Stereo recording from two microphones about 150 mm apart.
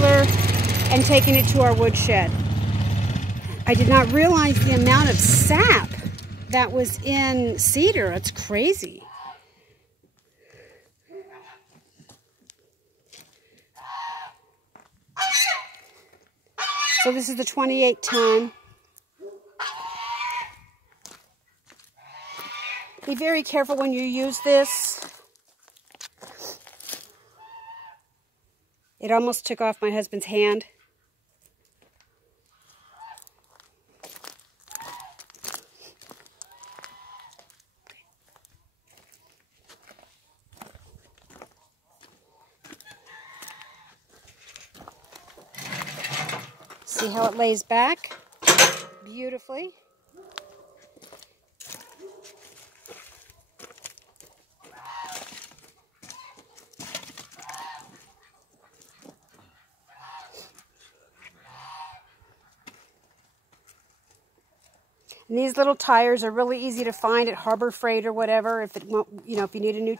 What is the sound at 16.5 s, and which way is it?
Speech, 10° right (ahead or behind).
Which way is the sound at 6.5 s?
25° right (ahead or behind).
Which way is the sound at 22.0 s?
90° right.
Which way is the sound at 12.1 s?
15° left (ahead or behind).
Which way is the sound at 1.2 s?
75° right (ahead or behind).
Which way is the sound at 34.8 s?
10° left (ahead or behind).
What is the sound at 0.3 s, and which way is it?
Vehicle, 85° right.